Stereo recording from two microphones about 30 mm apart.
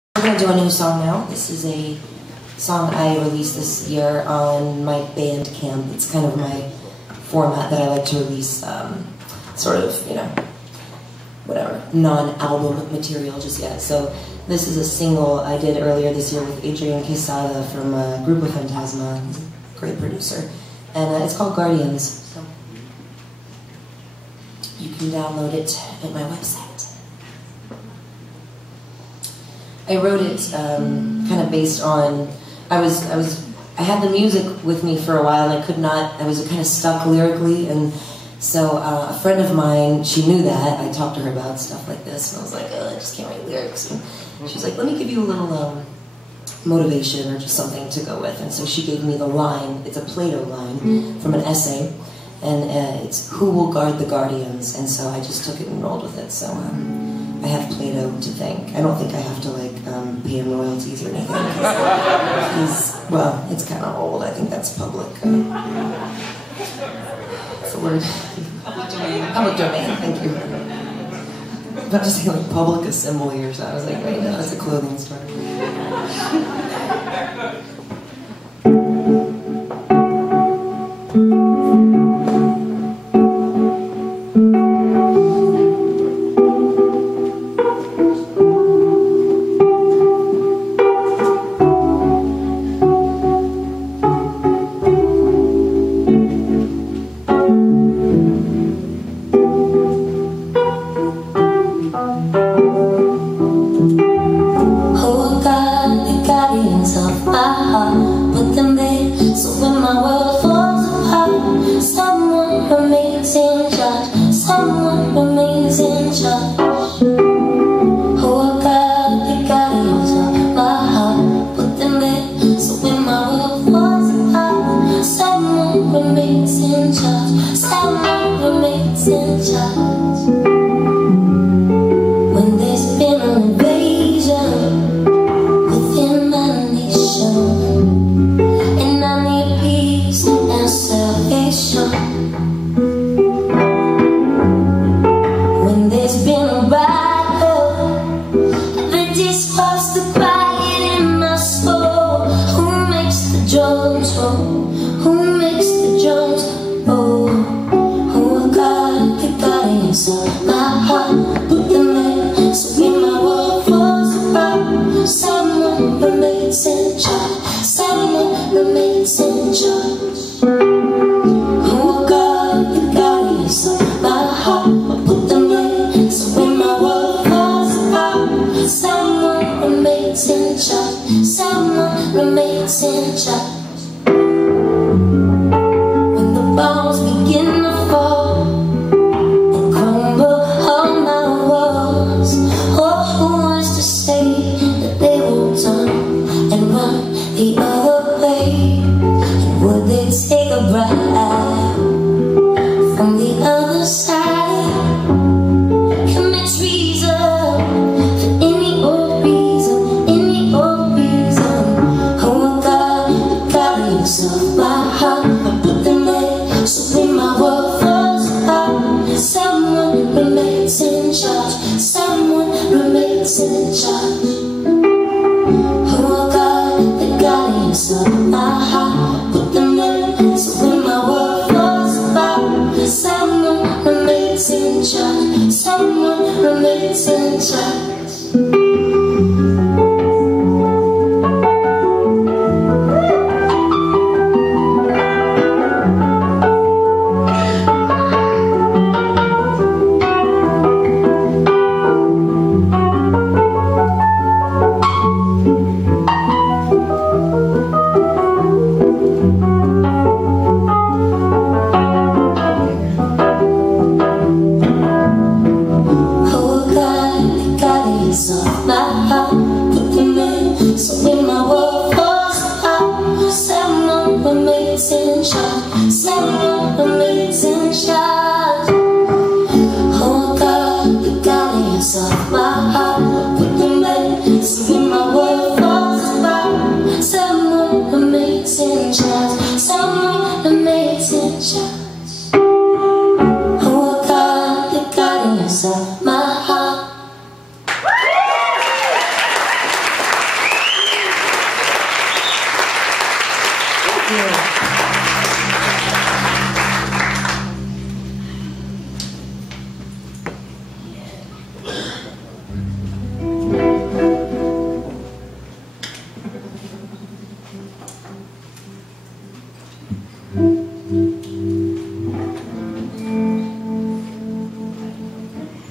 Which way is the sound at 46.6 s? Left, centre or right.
Centre.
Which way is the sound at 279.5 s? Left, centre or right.
Centre.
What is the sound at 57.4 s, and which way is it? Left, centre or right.
Speech, centre.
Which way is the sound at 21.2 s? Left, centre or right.
Centre.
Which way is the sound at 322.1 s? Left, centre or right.
Centre.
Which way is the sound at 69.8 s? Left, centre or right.
Centre.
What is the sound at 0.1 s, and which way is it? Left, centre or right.
Speech, centre.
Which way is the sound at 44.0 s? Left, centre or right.
Centre.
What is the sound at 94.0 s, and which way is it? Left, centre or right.
Music, centre.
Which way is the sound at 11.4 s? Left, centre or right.
Centre.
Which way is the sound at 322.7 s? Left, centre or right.
Centre.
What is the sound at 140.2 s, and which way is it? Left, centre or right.
Music, centre.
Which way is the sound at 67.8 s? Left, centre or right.
Centre.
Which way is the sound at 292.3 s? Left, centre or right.
Centre.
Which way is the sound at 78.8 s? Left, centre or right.
Centre.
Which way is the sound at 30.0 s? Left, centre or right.
Centre.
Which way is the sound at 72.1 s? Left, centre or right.
Centre.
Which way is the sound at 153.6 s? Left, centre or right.
Centre.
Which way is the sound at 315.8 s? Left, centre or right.
Centre.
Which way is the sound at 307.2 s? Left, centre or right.
Centre.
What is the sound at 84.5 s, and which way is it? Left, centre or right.
Music, centre.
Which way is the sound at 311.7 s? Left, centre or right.
Centre.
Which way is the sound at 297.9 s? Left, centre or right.
Centre.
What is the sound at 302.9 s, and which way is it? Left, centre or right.
Applause, centre.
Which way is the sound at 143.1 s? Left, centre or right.
Centre.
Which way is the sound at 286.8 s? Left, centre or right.
Centre.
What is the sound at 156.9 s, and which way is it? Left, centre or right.
Music, centre.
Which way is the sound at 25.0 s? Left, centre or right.
Centre.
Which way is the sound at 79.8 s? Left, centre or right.
Centre.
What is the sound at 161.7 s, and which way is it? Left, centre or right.
Music, centre.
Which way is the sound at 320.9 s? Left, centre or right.
Centre.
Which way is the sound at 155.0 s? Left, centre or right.
Centre.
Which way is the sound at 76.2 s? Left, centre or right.
Centre.